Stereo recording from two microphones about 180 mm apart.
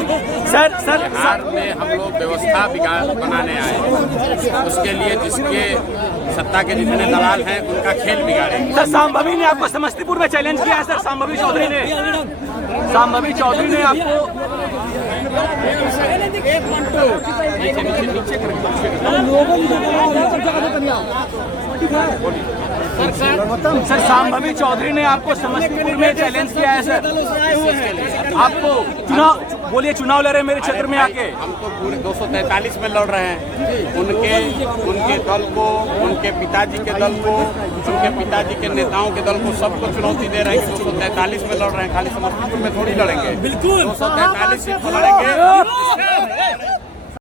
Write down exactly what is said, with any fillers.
Sir sir Bihar में हम लोग व्यवस्था बनाने आए, उसके लिए जिसके सत्ता के जितने दलाल हैं उनका खेल बिगाड़ेंगे। सर संभवी ने आपको समस्तीपुर में चैलेंज किया है। सर संभवी चौधरी ने संभवी चौधरी ने आपको सर संभवी चौधरी ने आपको समस्तीपुर में चैलेंज किया है। सर आपको चुनाव बोलिए, चुनाव लड़ रहे मेरे क्षेत्र में आके। हम तो पूरे दो सौ तैंतालीस में लड़ रहे हैं। उनके उनके दल को, उनके पिताजी के दल को, उनके पिताजी के नेताओं के दल को सबको चुनौती दे रहे हैं कि दो सौ तैंतालीस में लड़ रहे हैं, खाली समस्तीपुर में थोड़ी लड़ेंगे। बिल्कुल दो सौ तैंतालीस सीट लड़ेंगे।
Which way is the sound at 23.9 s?
Centre (ahead or behind).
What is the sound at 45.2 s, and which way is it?
Speech, 5° right (ahead or behind).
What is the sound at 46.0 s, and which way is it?
Speech, 55° right (ahead or behind).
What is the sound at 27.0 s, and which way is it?
Speech, 50° left (ahead or behind).